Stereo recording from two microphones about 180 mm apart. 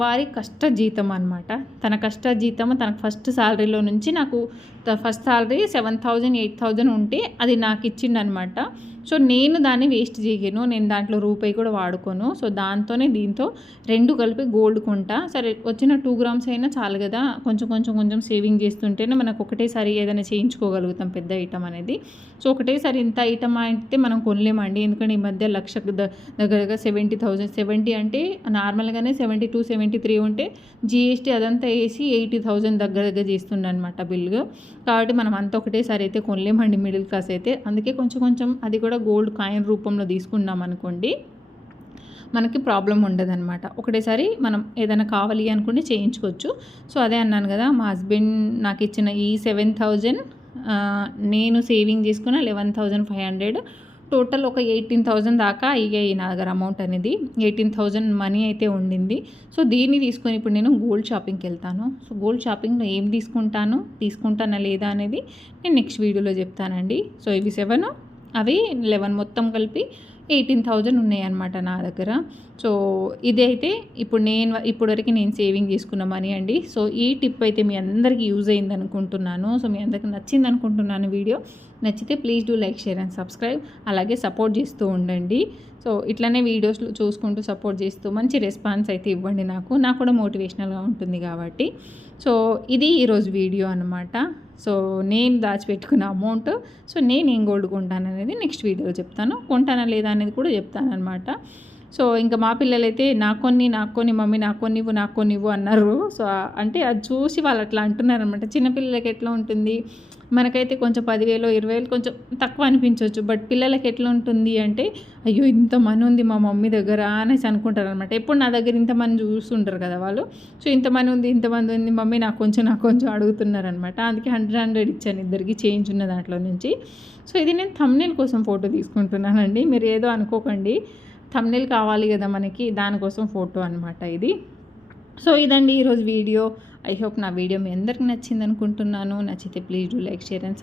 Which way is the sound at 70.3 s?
5° right (ahead or behind).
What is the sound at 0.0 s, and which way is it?
A woman's voice, centre (ahead or behind).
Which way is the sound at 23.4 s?
5° right (ahead or behind).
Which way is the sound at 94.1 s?
Centre (ahead or behind).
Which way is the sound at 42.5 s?
Centre (ahead or behind).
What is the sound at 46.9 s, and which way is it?
A woman's voice, centre (ahead or behind).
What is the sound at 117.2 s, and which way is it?
A woman's voice, centre (ahead or behind).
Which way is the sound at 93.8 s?
10° right (ahead or behind).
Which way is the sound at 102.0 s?
5° right (ahead or behind).